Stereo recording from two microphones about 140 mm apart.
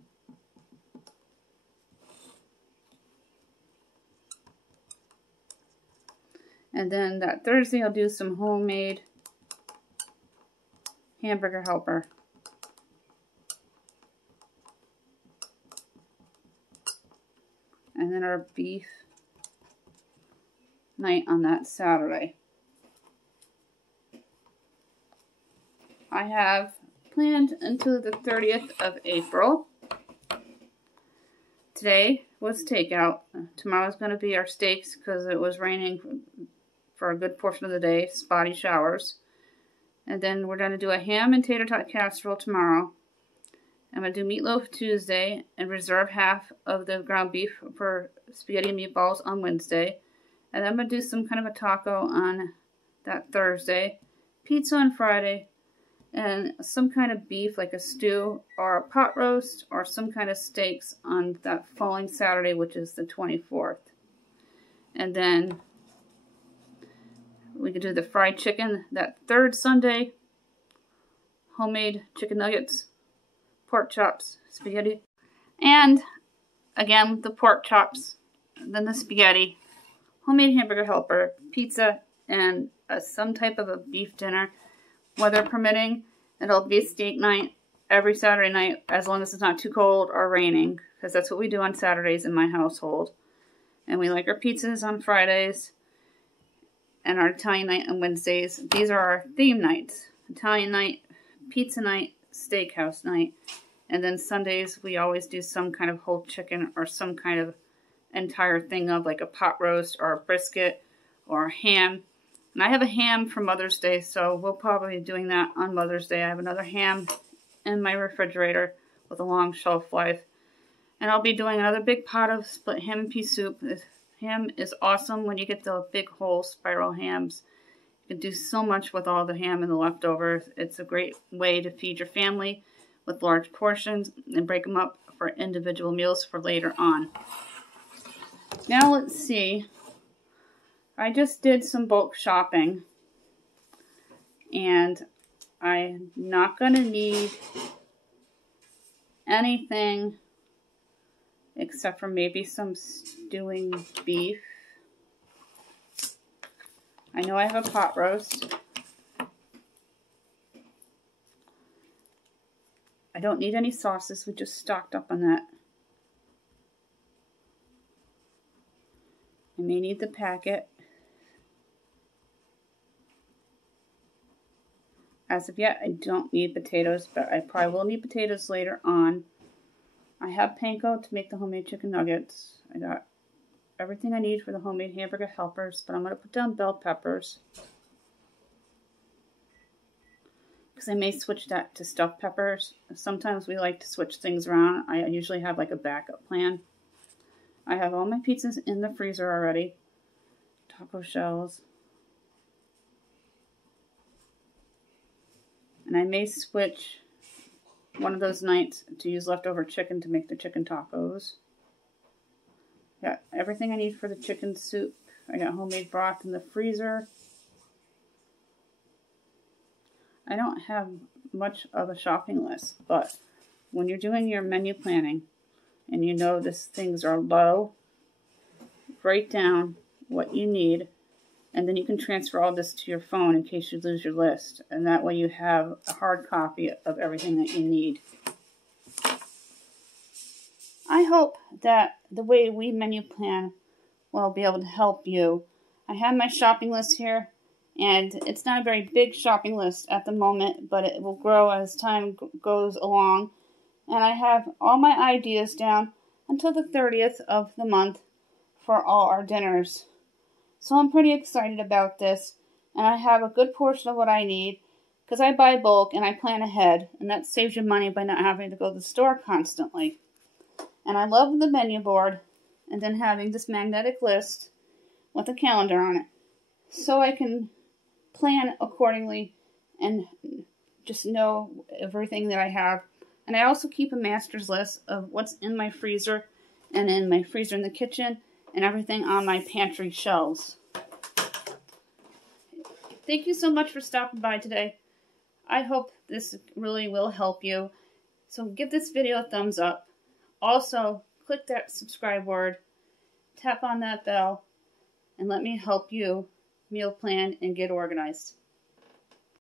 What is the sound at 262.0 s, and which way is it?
Speech, 10° right (ahead or behind).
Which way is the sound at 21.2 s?
10° left (ahead or behind).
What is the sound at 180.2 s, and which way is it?
Speech, 15° left (ahead or behind).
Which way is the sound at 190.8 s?
5° left (ahead or behind).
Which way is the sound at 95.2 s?
5° left (ahead or behind).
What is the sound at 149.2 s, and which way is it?
Speech, 15° left (ahead or behind).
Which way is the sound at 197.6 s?
15° left (ahead or behind).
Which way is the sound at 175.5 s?
10° left (ahead or behind).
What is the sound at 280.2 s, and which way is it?
Speech, 5° right (ahead or behind).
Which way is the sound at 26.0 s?
5° left (ahead or behind).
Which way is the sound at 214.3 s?
15° left (ahead or behind).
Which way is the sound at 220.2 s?
10° left (ahead or behind).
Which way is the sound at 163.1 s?
15° left (ahead or behind).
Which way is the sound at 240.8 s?
15° right (ahead or behind).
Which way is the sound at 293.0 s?
5° left (ahead or behind).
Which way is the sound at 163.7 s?
Centre (ahead or behind).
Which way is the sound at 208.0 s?
10° left (ahead or behind).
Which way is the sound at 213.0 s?
15° left (ahead or behind).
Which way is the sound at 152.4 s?
20° left (ahead or behind).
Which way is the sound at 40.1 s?
Centre (ahead or behind).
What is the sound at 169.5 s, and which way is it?
Speech, 5° left (ahead or behind).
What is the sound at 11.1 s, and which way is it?
Speech, 15° left (ahead or behind).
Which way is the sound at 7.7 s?
10° left (ahead or behind).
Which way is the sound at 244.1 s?
15° right (ahead or behind).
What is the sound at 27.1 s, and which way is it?
Speech, 25° left (ahead or behind).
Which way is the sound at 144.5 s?
15° left (ahead or behind).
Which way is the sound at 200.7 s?
5° left (ahead or behind).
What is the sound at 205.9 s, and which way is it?
Speech, 10° left (ahead or behind).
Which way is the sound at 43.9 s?
5° left (ahead or behind).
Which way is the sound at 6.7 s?
30° left (ahead or behind).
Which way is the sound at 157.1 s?
10° left (ahead or behind).